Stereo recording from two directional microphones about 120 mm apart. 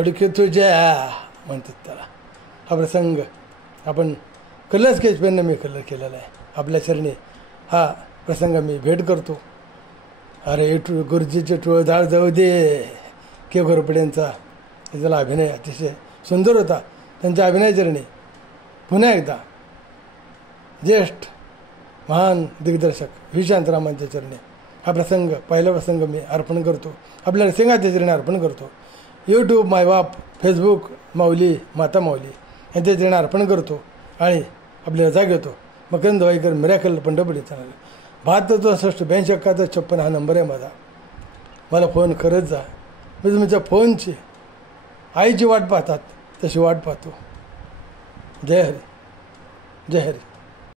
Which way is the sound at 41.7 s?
50° right (ahead or behind).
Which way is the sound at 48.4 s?
50° right (ahead or behind).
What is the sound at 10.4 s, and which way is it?
A man's voice, 50° right (ahead or behind).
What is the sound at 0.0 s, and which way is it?
A man's voice, 50° right (ahead or behind).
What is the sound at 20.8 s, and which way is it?
A man's voice, 50° right (ahead or behind).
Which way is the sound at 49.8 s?
45° right (ahead or behind).